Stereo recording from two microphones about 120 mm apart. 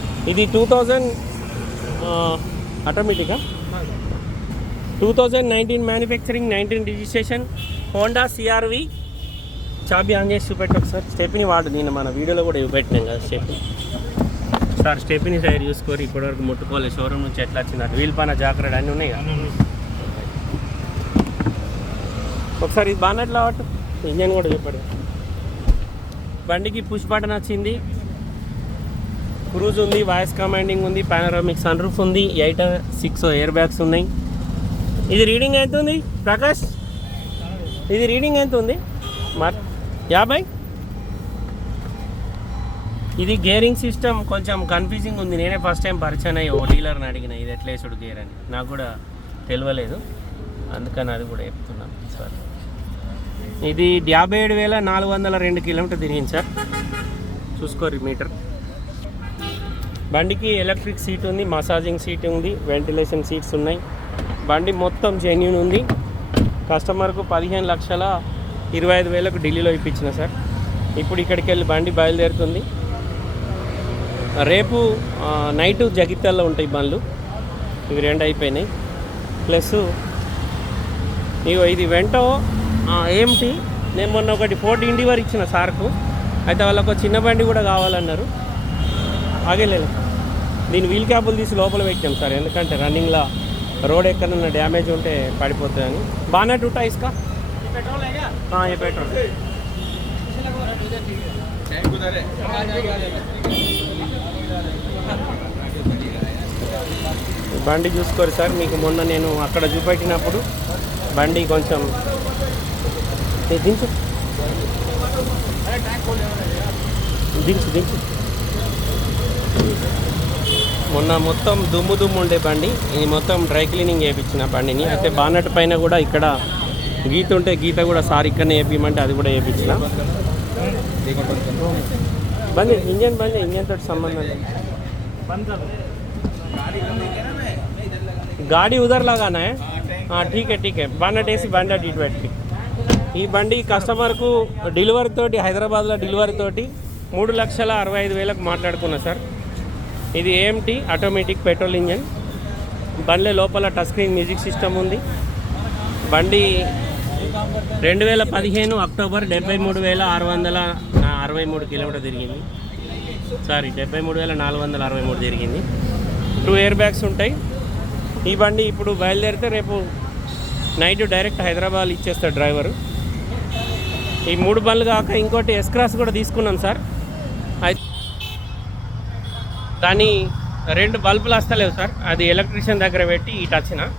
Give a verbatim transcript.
ఇది two thousand ఆటోమేటికా two thousand nineteen manufacturing nineteen registration Honda CR-V. చాబీ on చేసి చూపెట్టి ఒకసారి. స్టెప్ని వాడు నేను మన వీడియోలో కూడా చూపెట్టినాం కదా స్టెప్ని. సార్ స్టెప్ని టైర్ చూసుకొని ఇప్పటివరకు ముట్టుకోలేదు. షోరూమ్ నుంచి ఎట్లా వచ్చినారు వీల్ పైన జాగ్రత్త అన్నీ ఉన్నాయి కదా. ఒకసారి ఇది బానెట్లో వాటు ఇంజన్ కూడా చూపడి. బండికి పుష్ బటన్ వచ్చింది, క్రూజ్ ఉంది, వాయిస్ కమాండింగ్ ఉంది, పానోరామిక్ సన్ రూఫ్ ఉంది, ఎయిట్ సిక్స్ ఎయిర్ బ్యాగ్స్ ఉన్నాయి. ఇది రీడింగ్ ఎంత ఉంది ప్రకాష్? ఇది రీడింగ్ ఎంత ఉంది? మరి యాభై. ఇది గేరింగ్ సిస్టమ్ కొంచెం కన్ఫ్యూజింగ్ ఉంది. నేనే ఫస్ట్ టైం పరిచయం అయ్యి ఓ డీలర్ని అడిగిన ఇది ఎట్లా వేసుడు గేర్ అని. నాకు కూడా తెలియలేదు, అందుకని అది కూడా చెప్తున్నాను సార్. ఇది యాభై ఏడు వేల నాలుగు వందల రెండు కిలోమీటర్ తిరిగింది సార్. చూసుకోరు మీటర్. బండికి ఎలక్ట్రిక్ సీట్ ఉంది, మసాజింగ్ సీట్ ఉంది, వెంటిలేషన్ సీట్స్ ఉన్నాయి. బండి మొత్తం జెన్యూన్ ఉంది. కస్టమర్కు పదిహేను లక్షల ఇరవై ఐదు వేలకు ఢిల్లీలో ఇప్పించిన సార్. ఇప్పుడు ఇక్కడికి వెళ్ళి బండి బయలుదేరుతుంది. రేపు నైటు జగిత్యాలలో ఉంటాయి బండ్లు. ఇవి రెండు అయిపోయినాయి. ప్లస్ ఇగో ఇది వెంటో ఏమిటి, నేను మొన్న ఒకటి ఫోర్ట్ ఇండివర్ ఇచ్చిన సార్కు. అయితే వాళ్ళకు ఒక చిన్న బండి కూడా కావాలన్నారు. ఆగలేదు, దీని వీల్ క్యాబులు తీసి లోపల పెట్టాం సార్. ఎందుకంటే రన్నింగ్లో రోడ్ ఎక్కడన్నా డ్యామేజ్ ఉంటే పడిపోతుందని. బాగా టూటా ఇసుక ఏ పెట్రోల్ బండి చూసుకోరు సార్. మీకు మొన్న నేను అక్కడ చూపెట్టినప్పుడు బండి కొంచెం దించు దించు దించు మొన్న మొత్తం దుమ్ము దుమ్ము ఉండే బండి. ఇది మొత్తం డ్రై క్లీనింగ్ చేయించిన బండిని. అయితే బానట్ పైన కూడా ఇక్కడ గీత ఉంటే గీత కూడా సార్ ఇక్కడనే వేపించమంటే అది కూడా వేయించిన. బండి ఇంజన్ బండి ఇంజన్ తోటి సంబంధం లేదు. गाड़ी उधर लगाना है. हाँ ठीक है ठीक है. బానట్ వేసి బండి అటు ఇటు పెట్టి. ఈ బండి కస్టమర్కు డెలివరీ తోటి హైదరాబాద్లో డెలివరీ తోటి మూడు లక్షల అరవై ఐదు వేలకు మాట్లాడుకున్నా సార్. ఇది ఏఎంటీ ఆటోమేటిక్ పెట్రోల్ ఇంజన్. బండిలో లోపల టచ్ స్క్రీన్ మ్యూజిక్ సిస్టమ్ ఉంది. బండి రెండు వేల పదిహేను అక్టోబర్ డెబ్బై మూడు వేల ఆరు వందల అరవై మూడు కిలోమీటర్ తిరిగింది. సారీ డెబ్బై మూడు వేల నాలుగు వందల అరవై మూడు తిరిగింది. టూ ఎయిర్ బ్యాగ్స్ ఉంటాయి. ఈ బండి ఇప్పుడు బయలుదేరితే రేపు నైట్ డైరెక్ట్ హైదరాబాద్ ఇచ్చేస్తాడు డ్రైవరు. ఈ మూడు బండ్లు కాక ఇంకోటి ఎస్ క్రాస్ కూడా తీసుకున్నాం సార్. అయితే కానీ రెండు బల్బులు వస్తలేవు సార్. అది ఎలక్ట్రీషియన్ దగ్గర పెట్టి ఇటు వచ్చిన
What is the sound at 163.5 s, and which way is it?
Speech, 10° right (ahead or behind).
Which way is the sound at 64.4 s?
10° left (ahead or behind).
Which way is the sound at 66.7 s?
25° left (ahead or behind).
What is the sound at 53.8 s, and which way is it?
Speech, 5° right (ahead or behind).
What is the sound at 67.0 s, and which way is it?
Speech, 5° left (ahead or behind).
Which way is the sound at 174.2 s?
5° left (ahead or behind).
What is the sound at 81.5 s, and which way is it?
Speech, 10° left (ahead or behind).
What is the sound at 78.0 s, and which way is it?
Speech, 5° left (ahead or behind).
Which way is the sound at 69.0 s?
5° right (ahead or behind).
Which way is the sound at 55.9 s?
5° right (ahead or behind).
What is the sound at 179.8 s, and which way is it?
Speech, 5° left (ahead or behind).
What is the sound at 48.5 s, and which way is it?
Speech, 5° right (ahead or behind).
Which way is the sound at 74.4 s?
Centre (ahead or behind).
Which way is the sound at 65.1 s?
20° left (ahead or behind).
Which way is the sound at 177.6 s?
5° right (ahead or behind).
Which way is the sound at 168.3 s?
20° left (ahead or behind).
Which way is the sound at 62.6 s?
25° left (ahead or behind).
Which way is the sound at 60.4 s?
20° left (ahead or behind).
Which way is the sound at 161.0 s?
15° right (ahead or behind).